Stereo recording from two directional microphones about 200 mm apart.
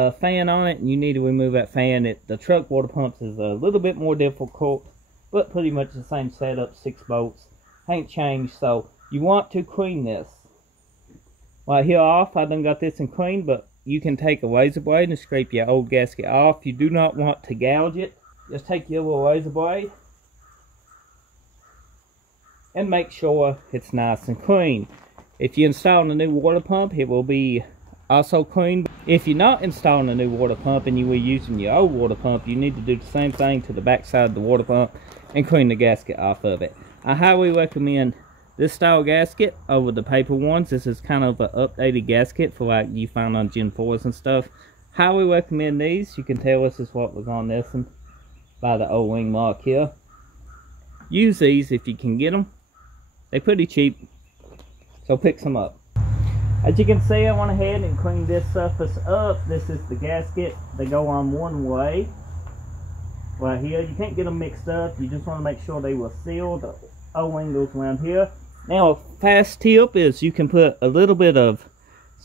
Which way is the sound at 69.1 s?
50° right (ahead or behind).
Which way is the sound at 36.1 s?
60° right (ahead or behind).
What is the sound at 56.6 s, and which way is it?
Speech, 30° right (ahead or behind).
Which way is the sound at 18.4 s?
40° right (ahead or behind).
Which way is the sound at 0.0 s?
55° right (ahead or behind).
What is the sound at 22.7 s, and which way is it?
Speech, 40° right (ahead or behind).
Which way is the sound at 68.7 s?
30° right (ahead or behind).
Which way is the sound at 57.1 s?
15° right (ahead or behind).